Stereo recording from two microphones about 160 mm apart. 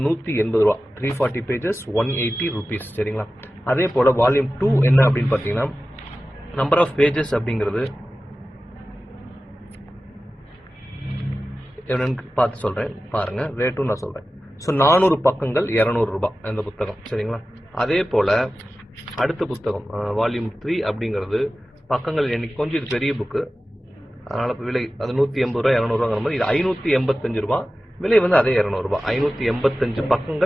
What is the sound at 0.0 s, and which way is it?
A man's voice, 15° left (ahead or behind).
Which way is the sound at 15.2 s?
15° left (ahead or behind).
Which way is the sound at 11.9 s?
Centre (ahead or behind).